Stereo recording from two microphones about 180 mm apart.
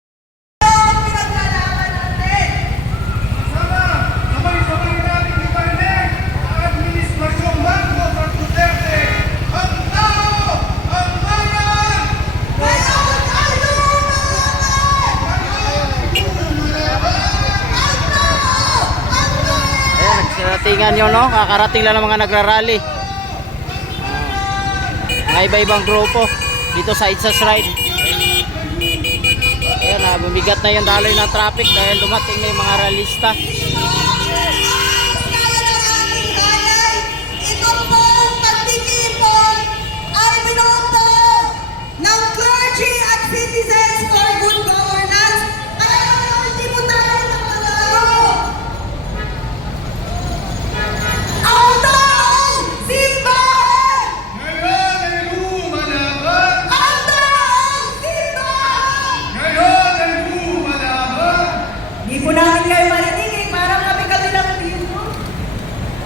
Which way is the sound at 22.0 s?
25° right (ahead or behind).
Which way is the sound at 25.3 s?
30° right (ahead or behind).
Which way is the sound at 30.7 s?
20° right (ahead or behind).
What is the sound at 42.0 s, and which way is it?
Music, 65° left (ahead or behind).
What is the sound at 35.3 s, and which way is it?
Music, 50° left (ahead or behind).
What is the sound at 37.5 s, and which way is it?
Music, 45° left (ahead or behind).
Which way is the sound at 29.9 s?
50° right (ahead or behind).